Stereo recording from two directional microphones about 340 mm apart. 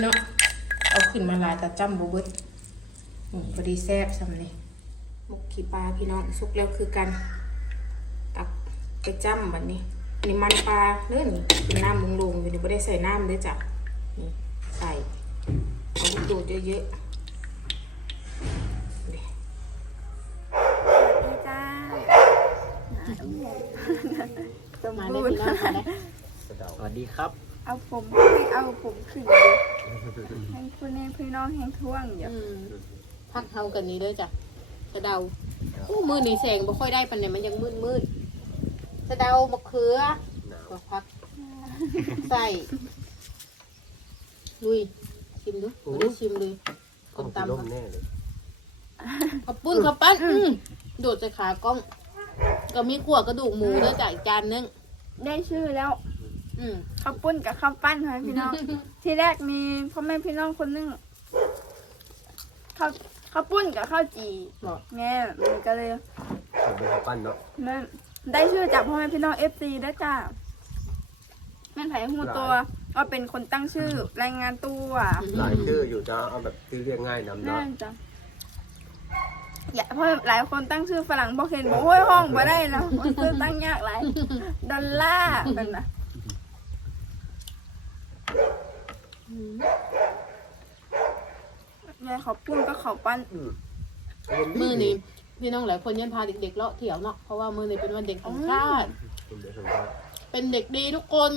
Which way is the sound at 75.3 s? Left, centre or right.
Centre.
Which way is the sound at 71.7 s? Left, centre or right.
Centre.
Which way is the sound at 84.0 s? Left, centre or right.
Centre.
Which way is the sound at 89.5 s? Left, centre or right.
Right.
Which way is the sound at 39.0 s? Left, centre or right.
Centre.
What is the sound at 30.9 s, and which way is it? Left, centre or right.
Speech, centre.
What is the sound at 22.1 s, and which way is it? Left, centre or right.
Bow-wow, right.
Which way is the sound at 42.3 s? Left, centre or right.
Centre.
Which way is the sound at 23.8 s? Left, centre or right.
Centre.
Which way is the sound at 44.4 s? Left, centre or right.
Centre.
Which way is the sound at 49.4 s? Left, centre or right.
Centre.